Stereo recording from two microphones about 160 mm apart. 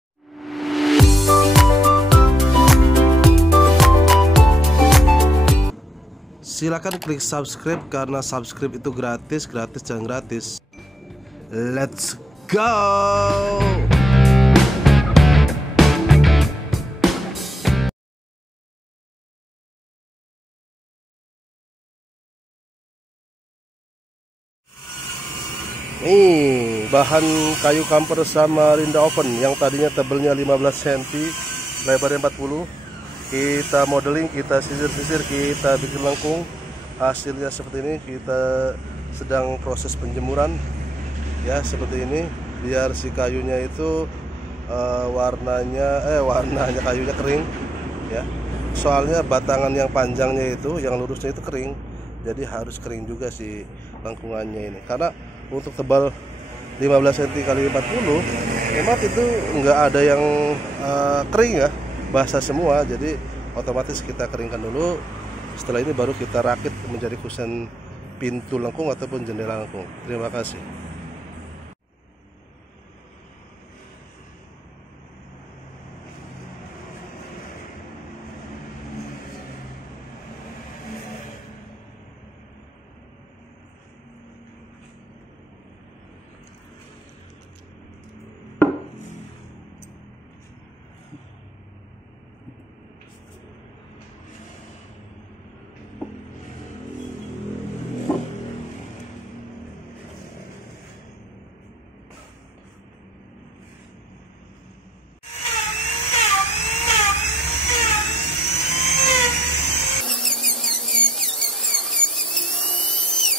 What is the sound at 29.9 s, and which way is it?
Speech, 15° left (ahead or behind).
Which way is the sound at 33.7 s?
10° right (ahead or behind).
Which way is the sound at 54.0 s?
10° left (ahead or behind).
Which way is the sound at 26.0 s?
5° left (ahead or behind).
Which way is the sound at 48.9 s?
10° left (ahead or behind).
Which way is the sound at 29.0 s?
Centre (ahead or behind).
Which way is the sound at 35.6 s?
15° right (ahead or behind).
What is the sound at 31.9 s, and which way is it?
Speech, 15° right (ahead or behind).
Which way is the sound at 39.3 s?
15° left (ahead or behind).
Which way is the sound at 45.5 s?
10° left (ahead or behind).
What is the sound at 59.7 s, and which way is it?
Speech, 5° left (ahead or behind).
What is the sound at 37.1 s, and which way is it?
Speech, 10° left (ahead or behind).